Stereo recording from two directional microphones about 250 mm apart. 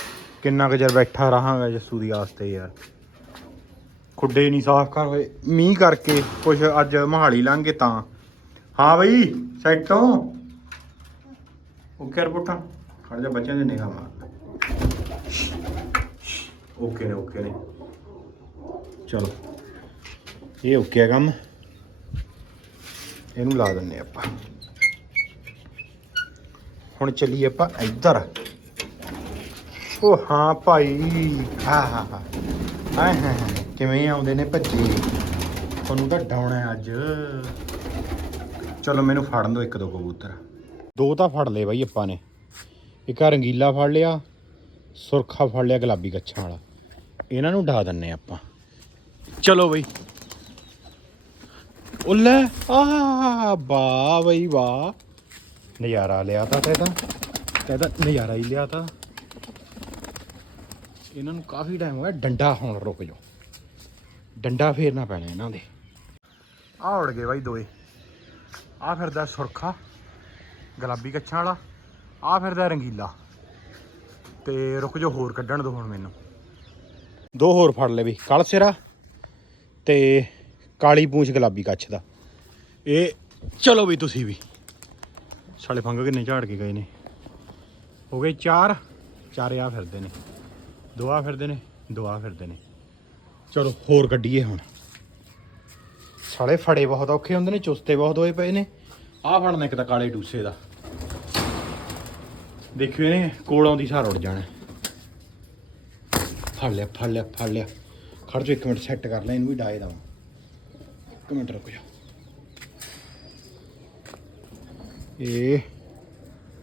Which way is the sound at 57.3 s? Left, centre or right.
Centre.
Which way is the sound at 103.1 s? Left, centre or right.
Right.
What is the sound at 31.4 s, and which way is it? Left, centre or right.
Speech, centre.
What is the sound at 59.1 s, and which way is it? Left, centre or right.
Bird, centre.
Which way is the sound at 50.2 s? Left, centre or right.
Centre.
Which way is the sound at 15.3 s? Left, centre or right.
Centre.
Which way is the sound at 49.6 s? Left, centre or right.
Right.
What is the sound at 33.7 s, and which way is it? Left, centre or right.
Speech, centre.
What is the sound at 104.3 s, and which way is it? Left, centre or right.
Pigeon, centre.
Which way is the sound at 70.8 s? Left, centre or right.
Centre.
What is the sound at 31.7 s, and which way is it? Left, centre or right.
Speech, centre.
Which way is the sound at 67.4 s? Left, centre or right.
Centre.